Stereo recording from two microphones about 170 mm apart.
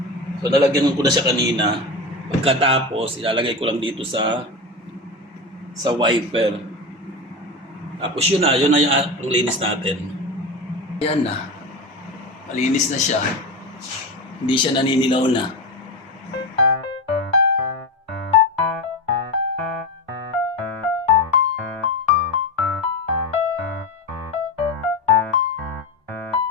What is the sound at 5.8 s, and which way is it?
A man's voice, 30° right (ahead or behind).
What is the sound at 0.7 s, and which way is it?
A man's voice, 25° right (ahead or behind).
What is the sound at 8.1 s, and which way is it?
Speech, 35° right (ahead or behind).